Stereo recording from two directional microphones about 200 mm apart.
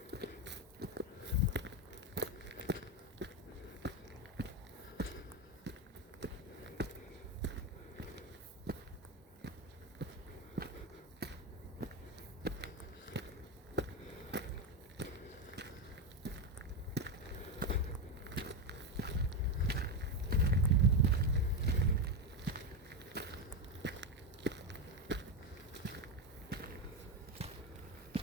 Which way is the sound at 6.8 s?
55° right (ahead or behind).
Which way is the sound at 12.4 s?
55° right (ahead or behind).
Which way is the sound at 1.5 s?
60° right (ahead or behind).